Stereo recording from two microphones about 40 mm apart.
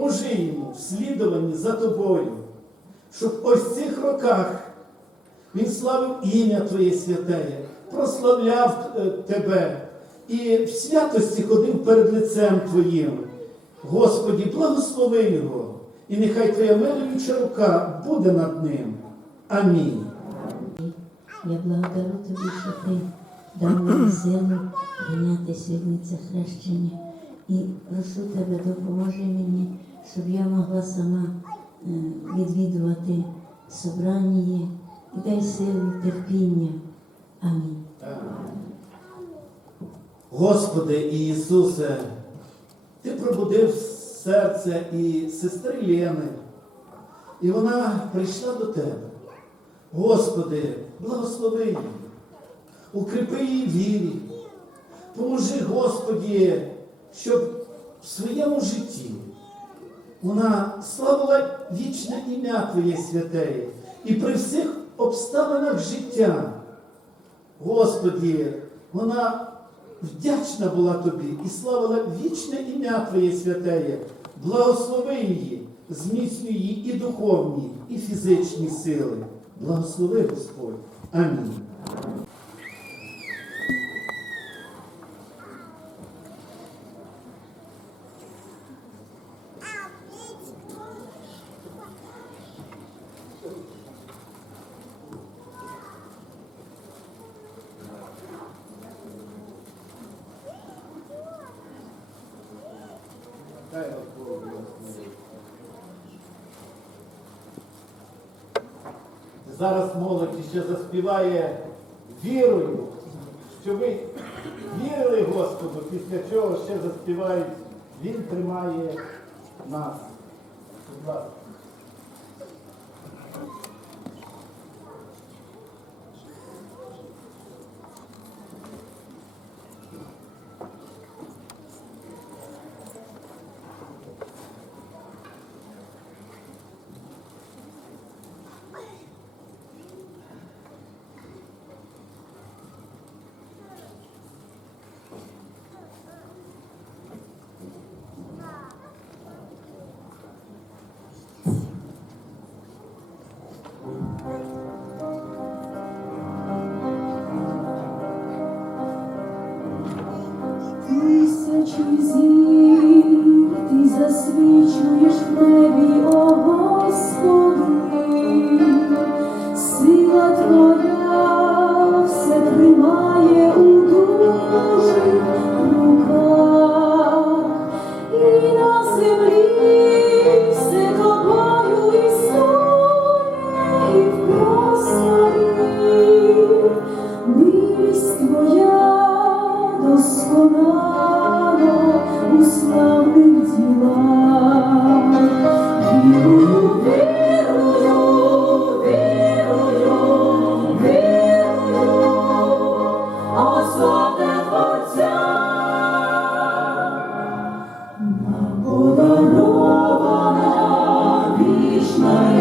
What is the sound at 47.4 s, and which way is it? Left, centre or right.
Speech, centre.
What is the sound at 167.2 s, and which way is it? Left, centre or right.
Music, centre.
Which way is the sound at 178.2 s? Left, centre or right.
Centre.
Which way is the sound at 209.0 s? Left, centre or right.
Centre.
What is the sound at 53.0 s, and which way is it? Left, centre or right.
Speech, centre.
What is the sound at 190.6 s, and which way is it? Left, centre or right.
Music, centre.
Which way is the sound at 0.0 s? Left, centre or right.
Centre.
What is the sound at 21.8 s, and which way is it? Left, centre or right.
A man's voice, centre.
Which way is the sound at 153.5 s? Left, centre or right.
Centre.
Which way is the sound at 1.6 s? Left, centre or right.
Centre.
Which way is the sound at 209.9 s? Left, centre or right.
Centre.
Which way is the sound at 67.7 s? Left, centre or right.
Centre.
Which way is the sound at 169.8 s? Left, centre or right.
Centre.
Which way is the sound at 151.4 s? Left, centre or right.
Centre.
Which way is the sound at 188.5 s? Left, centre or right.
Centre.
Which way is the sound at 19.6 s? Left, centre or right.
Centre.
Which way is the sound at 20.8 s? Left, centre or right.
Centre.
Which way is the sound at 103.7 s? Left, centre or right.
Centre.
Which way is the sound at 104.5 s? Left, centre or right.
Centre.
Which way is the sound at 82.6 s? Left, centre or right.
Centre.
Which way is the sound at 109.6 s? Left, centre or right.
Centre.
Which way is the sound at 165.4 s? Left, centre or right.
Centre.